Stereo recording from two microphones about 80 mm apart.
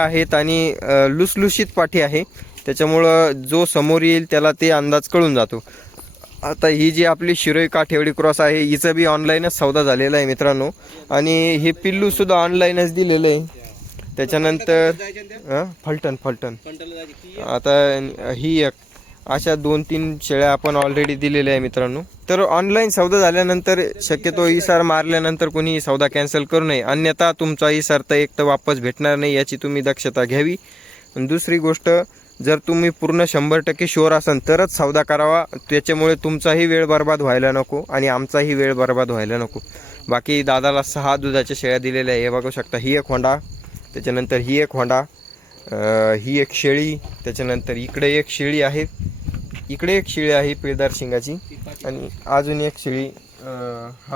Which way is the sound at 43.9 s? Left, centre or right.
Left.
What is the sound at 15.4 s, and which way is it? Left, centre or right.
Speech, left.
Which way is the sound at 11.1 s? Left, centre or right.
Left.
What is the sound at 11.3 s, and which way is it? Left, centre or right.
Speech, left.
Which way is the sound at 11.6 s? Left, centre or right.
Centre.